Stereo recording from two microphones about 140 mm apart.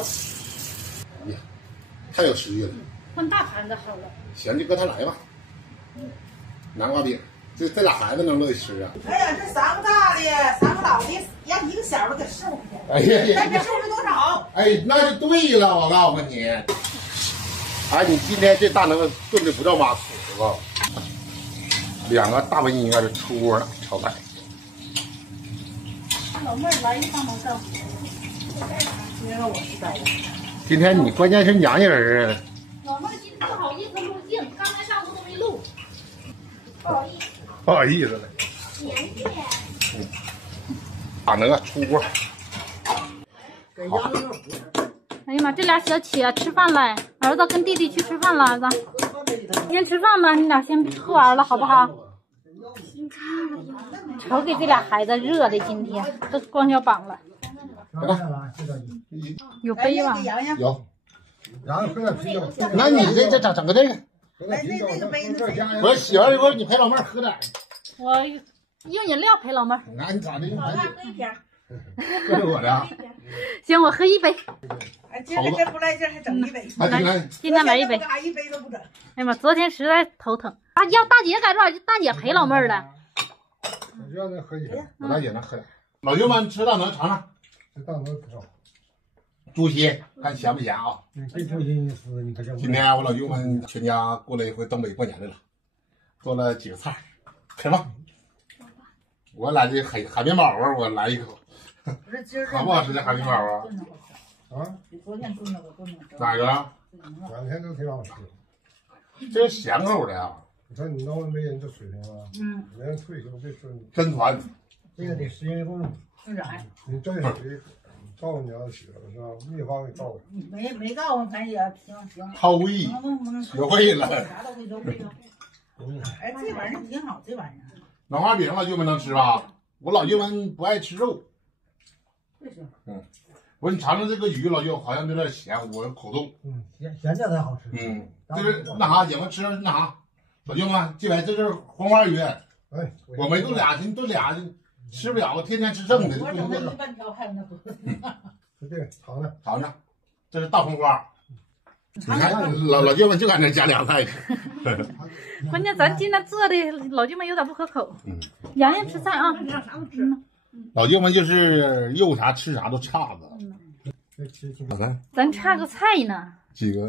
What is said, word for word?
哎呀，太有食欲了。换大盘子好了。行，就搁它来吧。南瓜饼，这这俩孩子能乐意吃啊？哎呀，这三个大的，三个老的，让一个小的给收拾去。哎呀，别收拾多少？哎，那就对了，我告诉你。哎，你今天这大能炖的不叫马土吧？两个大文应该是出锅了，炒菜。老妹儿来一帮忙干活。今天我是带的。今天你关键是娘家人啊。老妹儿今天不好意思录镜，刚才上午都没录。不好意思。不好意思了。年纪。嗯。大能啊，出锅。好。哎呀妈，这俩小起啊，吃饭了。儿子跟弟弟去吃饭了，儿子。先吃饭吧，你俩先喝完了，好不好？瞅给这俩孩子热的，今天都光脚膀了。有杯吗？有。然后喝点啤酒。那你这这整整个这个。哎，那那个杯子。我媳妇一会儿你陪老妹儿喝点。我用饮料陪老妹儿。那你咋的？老妹喝一瓶。这是我的。行，我喝一杯。哎，今天真不赖劲，还整一杯。来，今天来一杯。一杯都不整。哎呀妈，昨天实在头疼。啊，要大姐改这，大姐陪老妹儿了。我让她喝一杯，我大姐那喝点。老舅们吃大能尝尝。这大能不少。猪心看咸不咸啊？嗯，这猪心丝你可真。今天我老舅们全家过来一回东北过年来了，做了几个菜，开吧。我来这海海绵宝啊，我来一口。不是今儿好不好吃的海绵宝啊？啊，比昨天炖的我炖的。哪个？两天都挺好吃。这是咸口的呀。你看你弄的没人这水平啊？嗯。没人退休这炖。真传。这个得十年功。为啥呀？你这水告诉你要写了是吧？秘方给告诉你。没没告诉咱也行行。他会，学会了。啥都会都会都会。哎，这玩意儿挺好，这玩意儿。南瓜饼老舅们能吃吧？我老舅们不爱吃肉。不行。嗯。我说你尝尝这个鱼，老舅好像有点咸，我口重。嗯，咸咸的才好吃。嗯，这是那啥，姐们吃那啥，老舅们，这回这是黄花鱼。哎，我没炖俩，你炖俩吃不了，天天吃剩的。我整那一半条还有那不。就这个尝尝，尝尝，这是大红花。你看老老舅们就敢那加凉菜吃。关键咱今天做的老舅们有点不可口。嗯。洋洋吃菜啊，啥都吃。老舅们就是用啥吃啥都差子。嗯，咱差个菜呢。几个？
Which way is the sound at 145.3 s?
60° left (ahead or behind).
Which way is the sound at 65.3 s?
90° left.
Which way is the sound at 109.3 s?
25° left (ahead or behind).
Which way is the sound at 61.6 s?
10° left (ahead or behind).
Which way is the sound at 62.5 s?
40° left (ahead or behind).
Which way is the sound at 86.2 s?
35° left (ahead or behind).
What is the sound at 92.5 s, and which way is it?
Speech, 50° left (ahead or behind).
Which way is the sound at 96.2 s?
40° left (ahead or behind).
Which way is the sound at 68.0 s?
45° right (ahead or behind).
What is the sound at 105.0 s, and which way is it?
A man's voice, 25° left (ahead or behind).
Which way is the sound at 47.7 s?
Centre (ahead or behind).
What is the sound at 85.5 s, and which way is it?
A man's voice, 75° left (ahead or behind).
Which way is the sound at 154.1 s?
5° right (ahead or behind).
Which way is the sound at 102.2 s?
25° left (ahead or behind).